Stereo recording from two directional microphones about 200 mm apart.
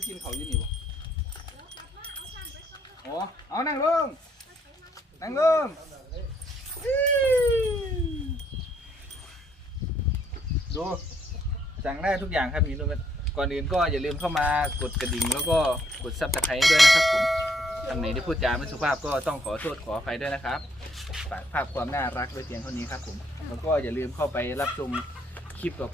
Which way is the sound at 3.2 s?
15° left (ahead or behind).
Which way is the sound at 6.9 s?
10° left (ahead or behind).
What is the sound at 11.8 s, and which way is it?
Speech, 5° right (ahead or behind).